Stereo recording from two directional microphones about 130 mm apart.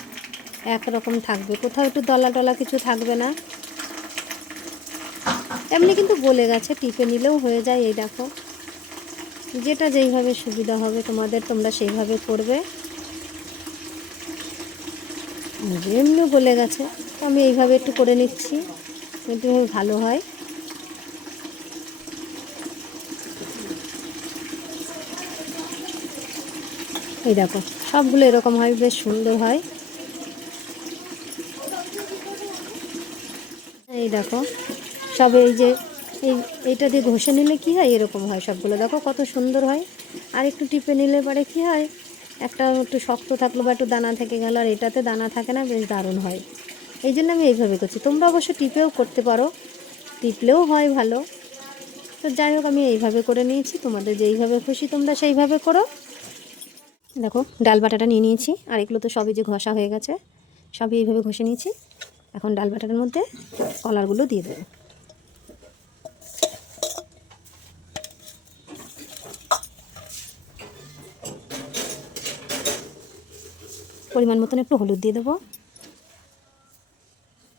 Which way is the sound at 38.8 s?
50° left (ahead or behind).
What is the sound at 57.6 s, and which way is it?
Speech, 60° left (ahead or behind).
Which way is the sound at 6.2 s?
60° left (ahead or behind).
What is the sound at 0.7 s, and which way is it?
Speech, 60° left (ahead or behind).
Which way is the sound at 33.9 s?
50° left (ahead or behind).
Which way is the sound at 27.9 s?
60° left (ahead or behind).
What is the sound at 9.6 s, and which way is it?
Speech, 65° left (ahead or behind).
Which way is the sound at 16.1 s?
55° left (ahead or behind).